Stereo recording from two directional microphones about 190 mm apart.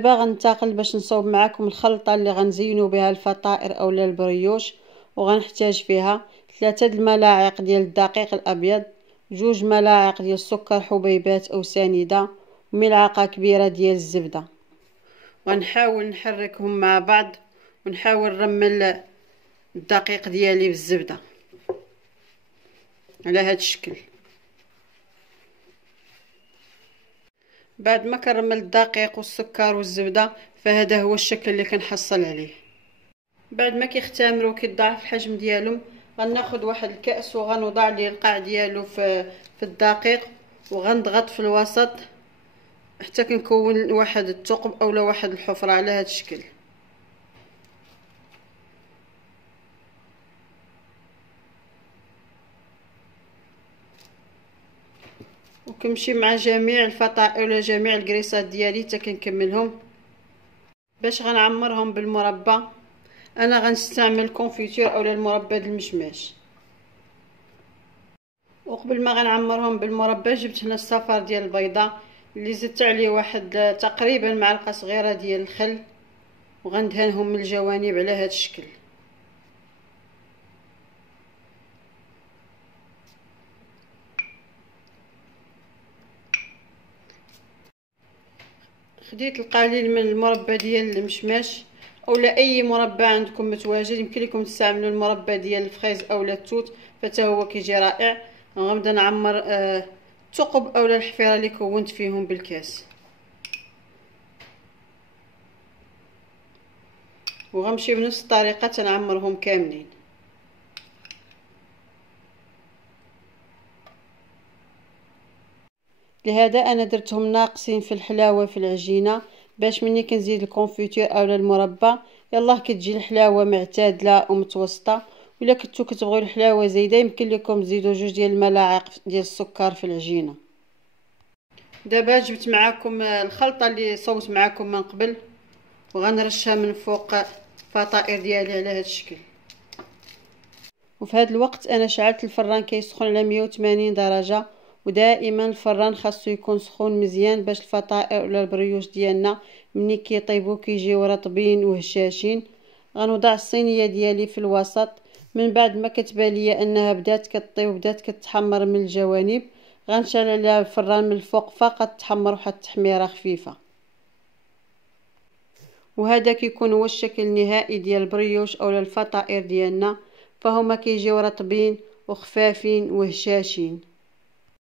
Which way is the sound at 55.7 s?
35° right (ahead or behind).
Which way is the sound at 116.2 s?
35° right (ahead or behind).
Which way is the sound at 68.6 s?
40° right (ahead or behind).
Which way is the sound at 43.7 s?
55° right (ahead or behind).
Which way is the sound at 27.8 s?
45° right (ahead or behind).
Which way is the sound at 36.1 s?
30° right (ahead or behind).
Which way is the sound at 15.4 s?
50° right (ahead or behind).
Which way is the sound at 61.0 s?
40° right (ahead or behind).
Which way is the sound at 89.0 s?
40° right (ahead or behind).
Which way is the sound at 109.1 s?
40° right (ahead or behind).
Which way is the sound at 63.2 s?
55° right (ahead or behind).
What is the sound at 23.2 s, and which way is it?
Speech, 50° right (ahead or behind).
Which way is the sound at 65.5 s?
35° right (ahead or behind).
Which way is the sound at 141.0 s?
30° right (ahead or behind).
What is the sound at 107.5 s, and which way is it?
Speech, 35° right (ahead or behind).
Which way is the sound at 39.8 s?
50° right (ahead or behind).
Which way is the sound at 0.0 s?
30° right (ahead or behind).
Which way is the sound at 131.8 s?
40° right (ahead or behind).